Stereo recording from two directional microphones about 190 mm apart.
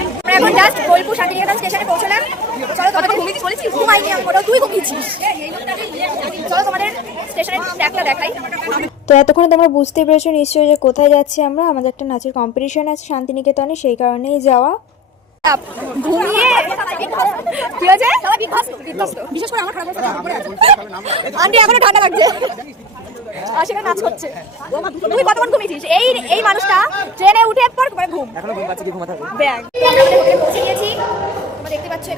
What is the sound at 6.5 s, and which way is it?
Speech, 15° right (ahead or behind).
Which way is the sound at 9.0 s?
35° left (ahead or behind).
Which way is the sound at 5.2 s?
60° right (ahead or behind).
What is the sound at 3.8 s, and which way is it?
Speech, 15° right (ahead or behind).